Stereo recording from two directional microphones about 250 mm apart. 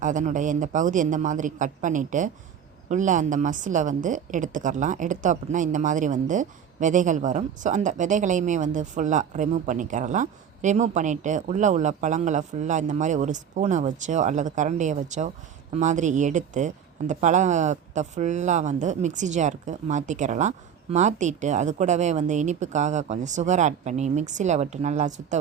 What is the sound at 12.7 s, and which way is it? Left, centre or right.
Speech, right.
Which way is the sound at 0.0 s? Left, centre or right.
Right.